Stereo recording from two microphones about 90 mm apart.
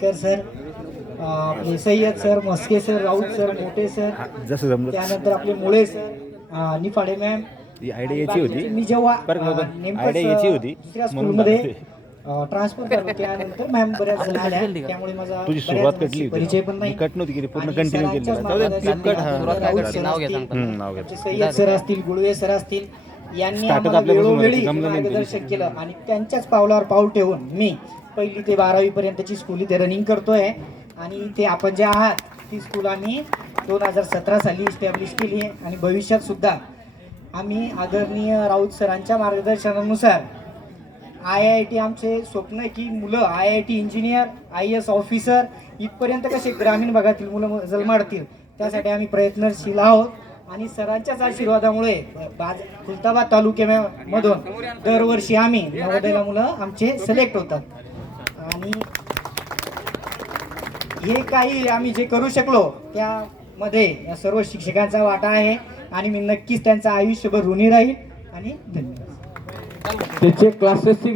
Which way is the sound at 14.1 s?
25° left (ahead or behind).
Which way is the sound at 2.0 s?
30° left (ahead or behind).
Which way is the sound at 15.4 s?
10° left (ahead or behind).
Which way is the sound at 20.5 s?
15° left (ahead or behind).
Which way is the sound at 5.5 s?
30° left (ahead or behind).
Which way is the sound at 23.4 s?
25° left (ahead or behind).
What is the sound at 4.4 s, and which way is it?
Speech, 15° left (ahead or behind).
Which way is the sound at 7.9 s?
15° left (ahead or behind).